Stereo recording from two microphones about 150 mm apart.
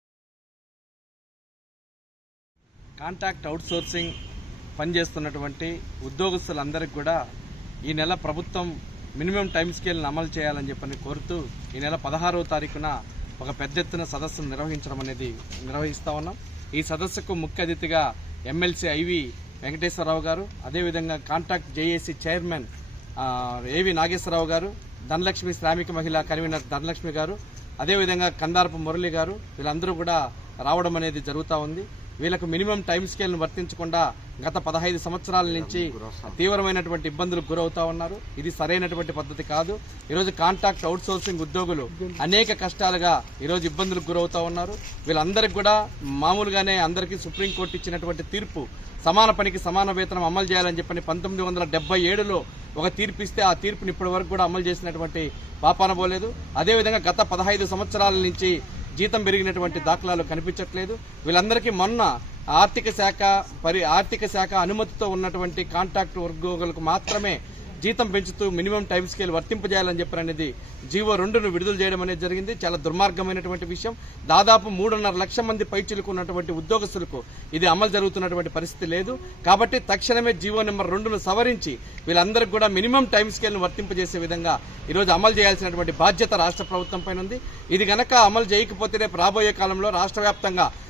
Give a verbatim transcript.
Contract outsourcing పనిచేస్తున్నటువంటి ఉద్యోగస్తులందరికీ కూడా ఈ నెల ప్రభుత్వం మినిమం టైం స్కేల్ని అమలు చేయాలని చెప్పని కోరుతూ ఈ నెల పదహారవ తారీఖున ఒక పెద్ద ఎత్తున సదస్సును నిర్వహించడం అనేది నిర్వహిస్తూ ఉన్నాం. ఈ సదస్సుకు ముఖ్య అతిథిగా ఎమ్మెల్సీ ఐవి వెంకటేశ్వరరావు గారు, అదేవిధంగా కాంట్రాక్ట్ జేఏసీ చైర్మన్ ఏవి నాగేశ్వరరావు గారు, ధనలక్ష్మి శ్రామిక మహిళా కన్వీనర్ ధనలక్ష్మి గారు, అదేవిధంగా కందారపు మురళి గారు, వీళ్ళందరూ కూడా రావడం అనేది జరుగుతూ ఉంది. వీళ్ళకు మినిమం టైం స్కేల్ను వర్తించకుండా గత పదహైదు సంవత్సరాల నుంచి తీవ్రమైనటువంటి ఇబ్బందులకు గురవుతా ఉన్నారు. ఇది సరైనటువంటి పద్ధతి కాదు. ఈరోజు కాంట్రాక్ట్ అవుట్సోర్సింగ్ ఉద్యోగులు అనేక కష్టాలుగా ఈరోజు ఇబ్బందులకు గురవుతా ఉన్నారు. వీళ్ళందరికీ కూడా మామూలుగానే అందరికీ సుప్రీంకోర్టు ఇచ్చినటువంటి తీర్పు సమాన పనికి సమాన వేతనం అమలు చేయాలని చెప్పని పంతొమ్మిది వందల డెబ్బై ఏడులో ఒక తీర్పు ఇస్తే ఆ తీర్పుని ఇప్పటి వరకు కూడా అమలు చేసినటువంటి పాపాన పోలేదు. అదేవిధంగా గత పదహైదు సంవత్సరాల నుంచి జీతం పెరిగినటువంటి దాఖలాలు కనిపించట్లేదు. వీళ్ళందరికీ మొన్న ఆర్థిక శాఖ పరి ఆర్థిక శాఖ అనుమతితో ఉన్నటువంటి కాంట్రాక్ట్ ఉద్యోగులకు మాత్రమే జీతం పెంచుతూ మినిమం టైం స్కేల్ వర్తింపజేయాలని చెప్పనేది జీవో రెండును విడుదల చేయడం అనేది జరిగింది. చాలా దుర్మార్గమైనటువంటి విషయం. దాదాపు మూడున్నర లక్షల మంది పైచిలుకున్నటువంటి ఉద్యోగస్తులకు ఇది అమలు జరుగుతున్నటువంటి పరిస్థితి లేదు. కాబట్టి తక్షణమే జీవో నెంబర్ రెండును సవరించి వీళ్ళందరికీ కూడా మినిమం టైం స్కేల్ను వర్తింపజేసే విధంగా ఈరోజు అమలు చేయాల్సినటువంటి బాధ్యత రాష్ట్ర ప్రభుత్వం పైన ఉంది. ఇది గనక అమలు చేయకపోతే రేపు రాబోయే కాలంలో రాష్ట్ర వ్యాప్తంగా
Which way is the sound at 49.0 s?
10° left (ahead or behind).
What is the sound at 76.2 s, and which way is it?
A man's voice, 25° left (ahead or behind).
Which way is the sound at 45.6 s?
10° left (ahead or behind).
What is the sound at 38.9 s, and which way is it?
A man's voice, 30° left (ahead or behind).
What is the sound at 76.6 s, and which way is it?
A man's voice, 15° left (ahead or behind).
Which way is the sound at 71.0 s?
15° left (ahead or behind).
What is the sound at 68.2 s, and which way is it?
A man's voice, 15° left (ahead or behind).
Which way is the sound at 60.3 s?
10° left (ahead or behind).